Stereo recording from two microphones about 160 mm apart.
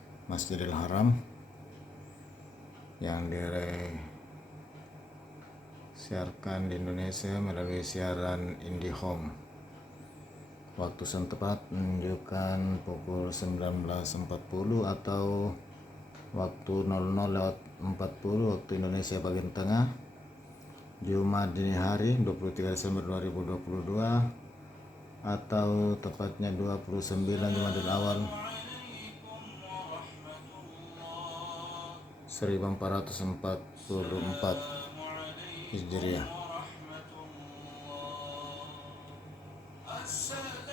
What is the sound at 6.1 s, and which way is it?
Speech, centre (ahead or behind).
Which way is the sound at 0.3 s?
50° left (ahead or behind).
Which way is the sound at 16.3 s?
20° left (ahead or behind).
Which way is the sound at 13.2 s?
30° left (ahead or behind).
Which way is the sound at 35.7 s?
35° left (ahead or behind).